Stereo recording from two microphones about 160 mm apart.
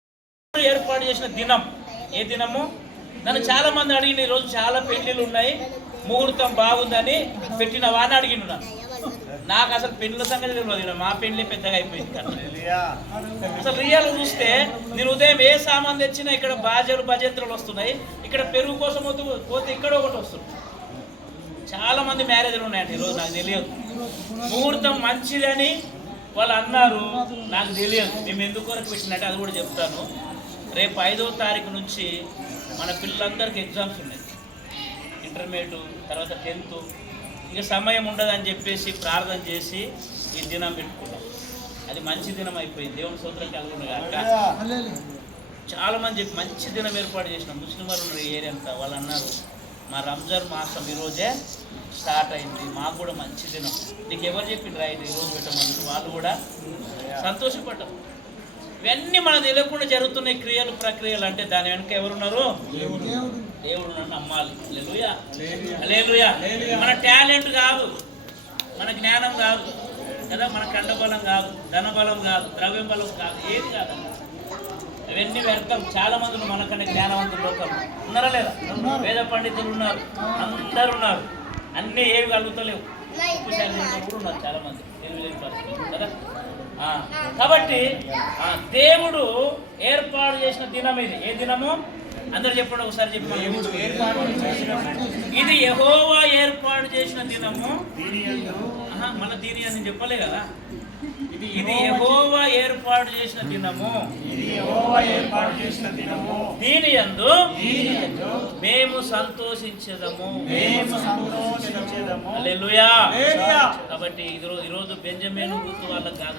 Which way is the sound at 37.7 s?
5° left (ahead or behind).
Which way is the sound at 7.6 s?
10° left (ahead or behind).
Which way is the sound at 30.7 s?
5° left (ahead or behind).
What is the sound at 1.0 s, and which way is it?
A man's voice, 45° left (ahead or behind).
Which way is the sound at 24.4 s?
5° left (ahead or behind).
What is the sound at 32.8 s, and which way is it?
A man's voice, centre (ahead or behind).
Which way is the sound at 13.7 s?
10° left (ahead or behind).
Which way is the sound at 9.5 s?
5° left (ahead or behind).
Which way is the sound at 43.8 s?
15° left (ahead or behind).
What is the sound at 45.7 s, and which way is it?
A woman's voice, 10° left (ahead or behind).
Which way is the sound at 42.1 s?
10° left (ahead or behind).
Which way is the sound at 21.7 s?
10° left (ahead or behind).